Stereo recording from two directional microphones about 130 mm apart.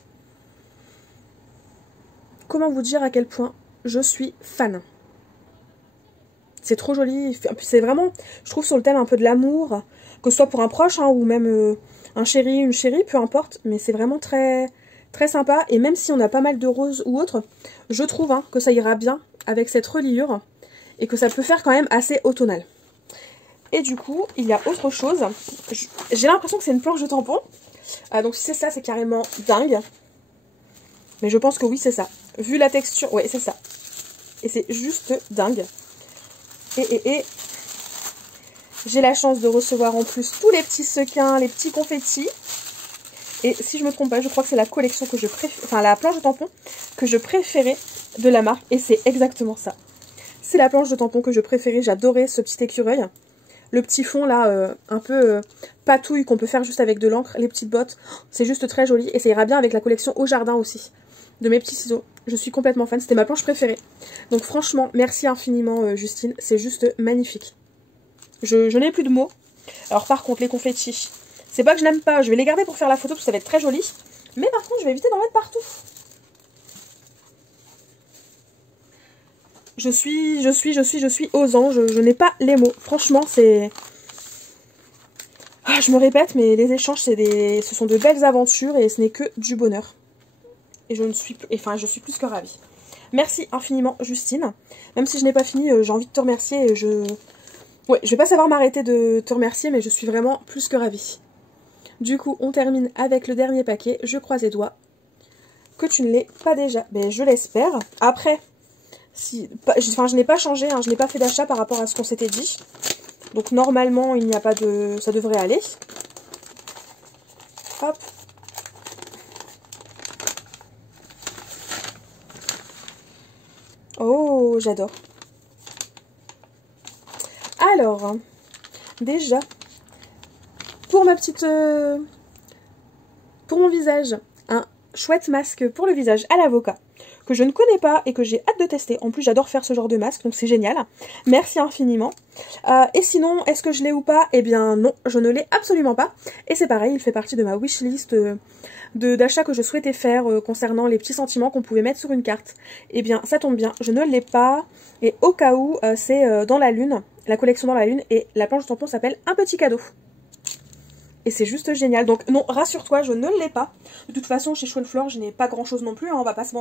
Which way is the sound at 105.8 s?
30° left (ahead or behind).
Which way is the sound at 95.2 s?
25° left (ahead or behind).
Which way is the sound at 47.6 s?
5° right (ahead or behind).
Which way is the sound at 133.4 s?
35° left (ahead or behind).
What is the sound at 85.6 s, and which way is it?
Speech, 10° left (ahead or behind).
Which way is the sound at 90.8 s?
15° left (ahead or behind).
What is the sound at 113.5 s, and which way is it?
Speech, 20° left (ahead or behind).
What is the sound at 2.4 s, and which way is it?
Speech, 25° left (ahead or behind).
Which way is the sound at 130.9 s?
35° left (ahead or behind).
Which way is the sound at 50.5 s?
25° left (ahead or behind).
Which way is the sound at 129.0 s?
30° left (ahead or behind).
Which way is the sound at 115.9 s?
Centre (ahead or behind).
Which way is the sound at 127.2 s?
30° left (ahead or behind).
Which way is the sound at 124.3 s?
15° left (ahead or behind).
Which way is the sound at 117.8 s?
20° left (ahead or behind).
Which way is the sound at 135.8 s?
10° left (ahead or behind).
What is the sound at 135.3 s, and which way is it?
Speech, centre (ahead or behind).